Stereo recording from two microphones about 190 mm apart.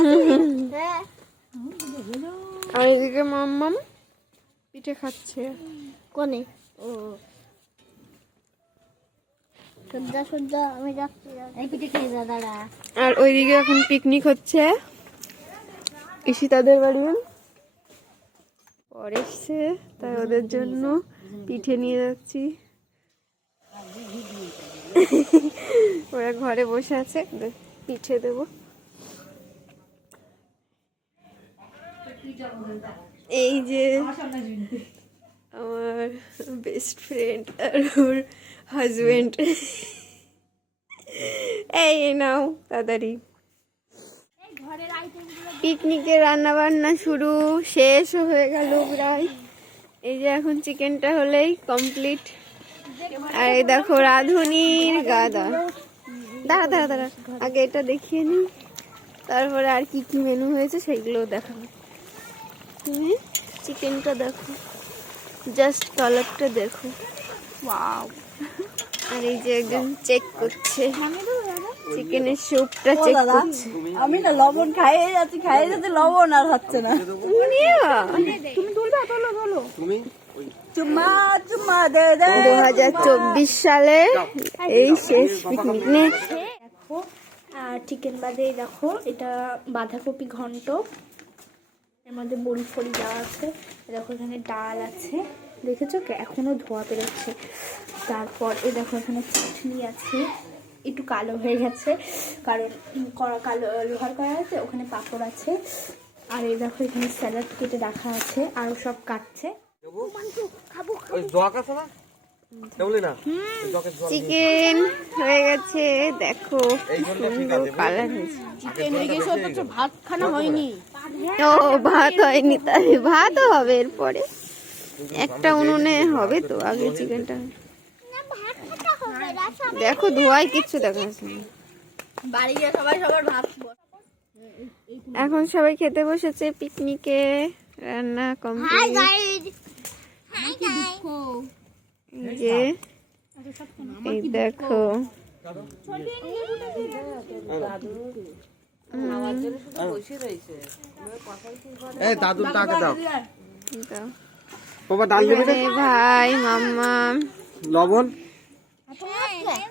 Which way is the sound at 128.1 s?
30° left (ahead or behind).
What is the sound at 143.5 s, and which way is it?
A child's voice, 20° left (ahead or behind).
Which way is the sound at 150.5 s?
5° right (ahead or behind).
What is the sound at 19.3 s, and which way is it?
A woman's voice, centre (ahead or behind).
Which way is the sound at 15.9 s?
20° left (ahead or behind).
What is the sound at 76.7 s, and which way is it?
Speech, 15° left (ahead or behind).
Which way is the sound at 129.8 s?
Centre (ahead or behind).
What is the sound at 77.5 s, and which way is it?
A woman's voice, centre (ahead or behind).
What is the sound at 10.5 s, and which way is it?
Speech, 20° left (ahead or behind).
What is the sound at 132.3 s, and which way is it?
A woman's voice, 55° left (ahead or behind).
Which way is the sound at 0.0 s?
Centre (ahead or behind).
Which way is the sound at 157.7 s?
15° left (ahead or behind).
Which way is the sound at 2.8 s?
25° left (ahead or behind).